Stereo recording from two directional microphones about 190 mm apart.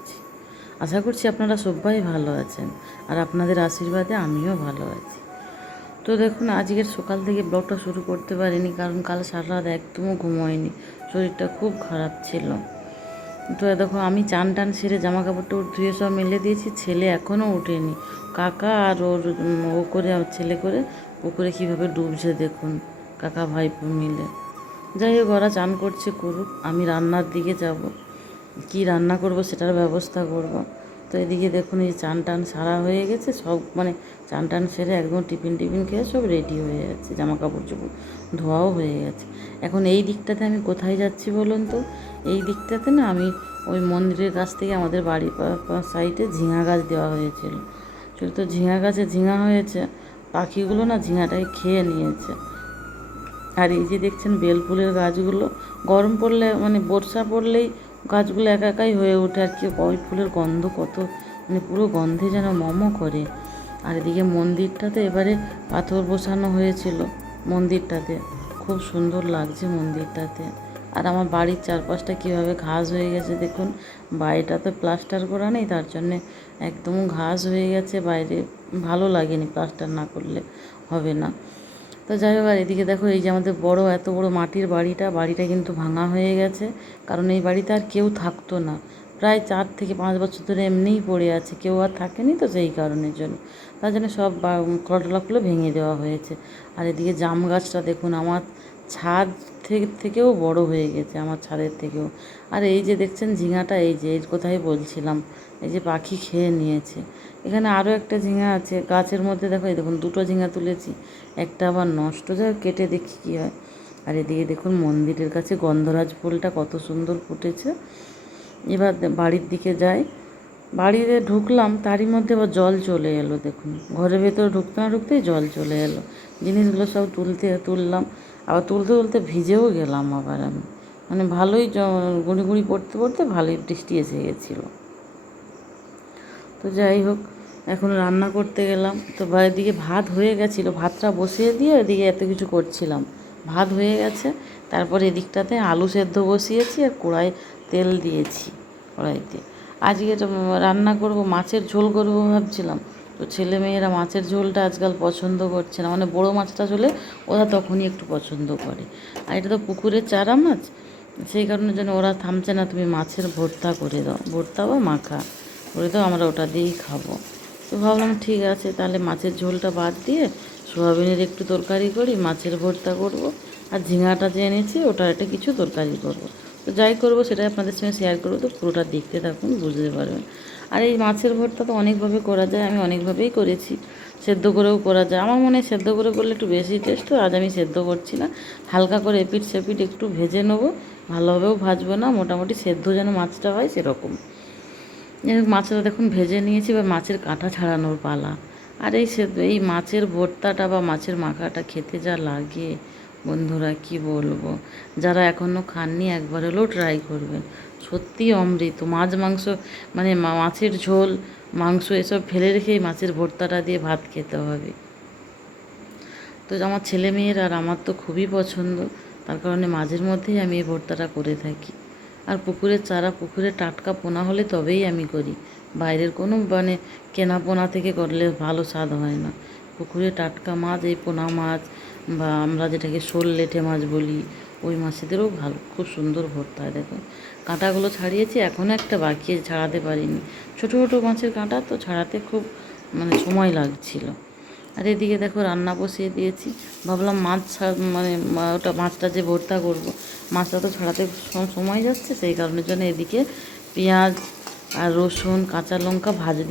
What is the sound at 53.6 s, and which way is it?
Speech, 10° left (ahead or behind).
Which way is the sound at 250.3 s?
15° left (ahead or behind).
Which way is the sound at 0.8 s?
10° left (ahead or behind).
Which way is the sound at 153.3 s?
5° right (ahead or behind).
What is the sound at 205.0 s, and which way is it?
Speech, centre (ahead or behind).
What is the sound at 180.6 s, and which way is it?
Speech, 5° left (ahead or behind).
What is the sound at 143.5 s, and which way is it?
Speech, 5° left (ahead or behind).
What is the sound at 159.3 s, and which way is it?
Speech, centre (ahead or behind).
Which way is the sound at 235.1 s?
Centre (ahead or behind).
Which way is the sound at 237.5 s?
5° left (ahead or behind).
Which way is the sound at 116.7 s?
10° left (ahead or behind).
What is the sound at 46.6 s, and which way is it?
Speech, 10° left (ahead or behind).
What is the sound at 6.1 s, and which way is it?
Speech, 5° left (ahead or behind).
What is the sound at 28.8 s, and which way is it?
A woman's voice, 10° left (ahead or behind).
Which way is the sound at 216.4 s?
Centre (ahead or behind).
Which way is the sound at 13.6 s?
5° left (ahead or behind).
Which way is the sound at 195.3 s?
5° left (ahead or behind).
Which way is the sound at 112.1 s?
15° left (ahead or behind).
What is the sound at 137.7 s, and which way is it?
Speech, 10° left (ahead or behind).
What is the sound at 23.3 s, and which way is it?
A woman's voice, 5° left (ahead or behind).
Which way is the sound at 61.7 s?
5° left (ahead or behind).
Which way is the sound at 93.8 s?
Centre (ahead or behind).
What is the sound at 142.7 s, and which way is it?
Speech, 20° left (ahead or behind).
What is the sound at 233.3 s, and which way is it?
Speech, 5° left (ahead or behind).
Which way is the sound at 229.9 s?
5° left (ahead or behind).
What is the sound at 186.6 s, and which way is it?
Speech, 10° left (ahead or behind).